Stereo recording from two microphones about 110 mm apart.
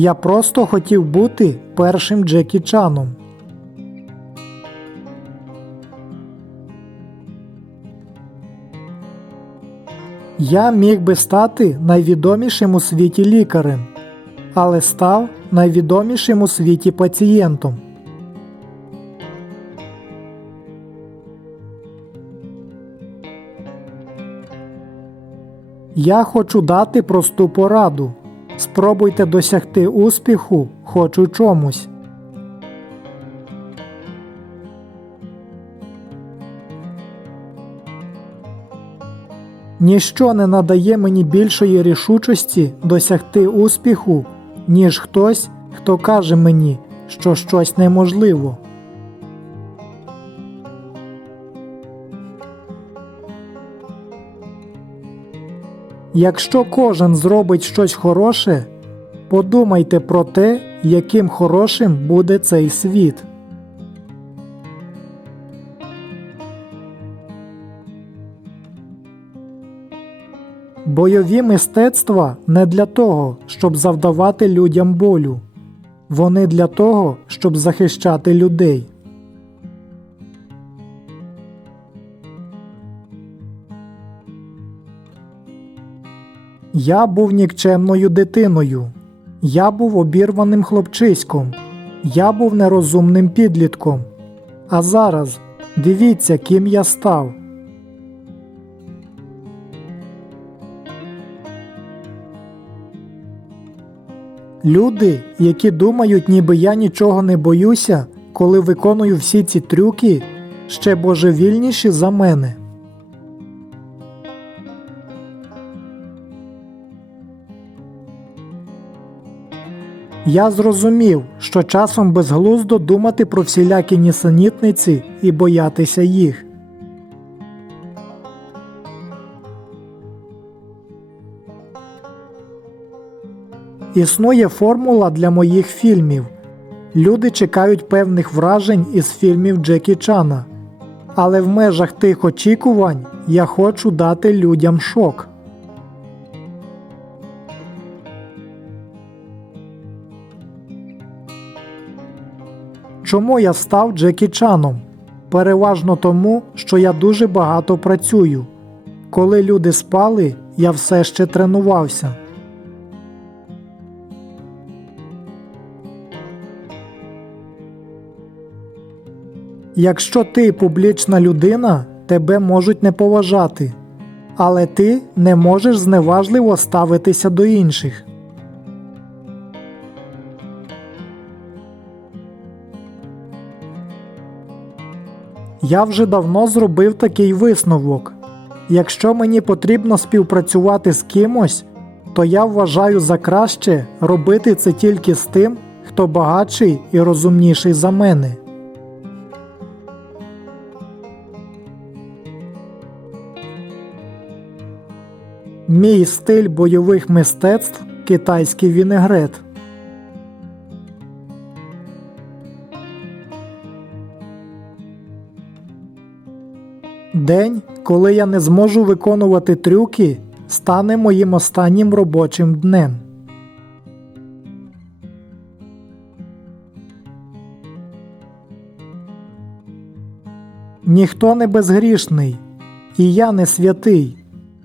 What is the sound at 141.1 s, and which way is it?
Speech, centre (ahead or behind).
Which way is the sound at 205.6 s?
10° right (ahead or behind).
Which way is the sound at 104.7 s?
5° right (ahead or behind).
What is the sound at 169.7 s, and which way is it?
Speech, centre (ahead or behind).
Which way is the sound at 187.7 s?
Centre (ahead or behind).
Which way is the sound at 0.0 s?
15° right (ahead or behind).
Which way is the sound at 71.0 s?
5° right (ahead or behind).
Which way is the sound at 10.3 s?
15° right (ahead or behind).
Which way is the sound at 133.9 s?
Centre (ahead or behind).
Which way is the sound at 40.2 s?
10° right (ahead or behind).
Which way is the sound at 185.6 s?
5° right (ahead or behind).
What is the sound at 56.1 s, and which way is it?
Speech, 10° right (ahead or behind).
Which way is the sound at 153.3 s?
Centre (ahead or behind).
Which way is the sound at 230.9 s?
Centre (ahead or behind).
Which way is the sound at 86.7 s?
5° right (ahead or behind).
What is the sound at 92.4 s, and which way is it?
Speech, 5° right (ahead or behind).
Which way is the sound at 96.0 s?
10° right (ahead or behind).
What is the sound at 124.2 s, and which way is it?
Speech, 20° right (ahead or behind).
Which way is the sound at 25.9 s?
15° right (ahead or behind).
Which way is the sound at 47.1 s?
5° right (ahead or behind).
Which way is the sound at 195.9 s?
5° left (ahead or behind).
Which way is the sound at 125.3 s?
5° right (ahead or behind).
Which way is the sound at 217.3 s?
5° right (ahead or behind).